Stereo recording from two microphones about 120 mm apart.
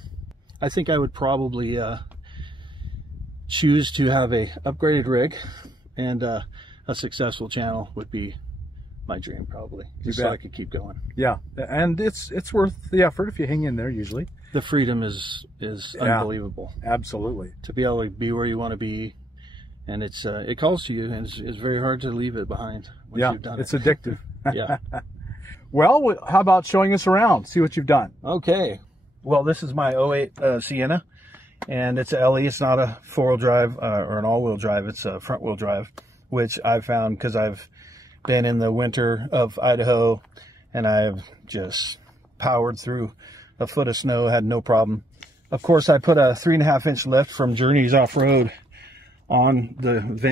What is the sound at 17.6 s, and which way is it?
Speech, 35° right (ahead or behind).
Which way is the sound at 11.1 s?
30° left (ahead or behind).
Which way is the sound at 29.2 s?
10° right (ahead or behind).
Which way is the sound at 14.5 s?
40° right (ahead or behind).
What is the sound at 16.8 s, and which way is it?
Speech, 25° left (ahead or behind).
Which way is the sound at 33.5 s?
25° right (ahead or behind).